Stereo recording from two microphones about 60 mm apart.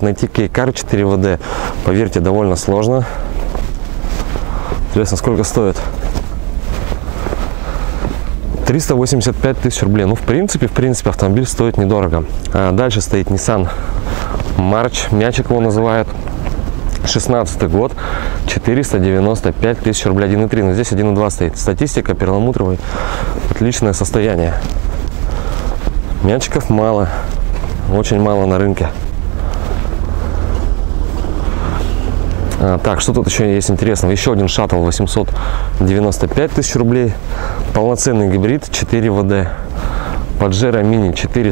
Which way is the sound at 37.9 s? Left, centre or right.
Centre.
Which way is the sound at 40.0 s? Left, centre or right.
Right.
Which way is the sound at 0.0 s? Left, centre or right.
Centre.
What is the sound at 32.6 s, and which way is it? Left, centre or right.
Speech, centre.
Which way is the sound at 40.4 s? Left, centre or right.
Centre.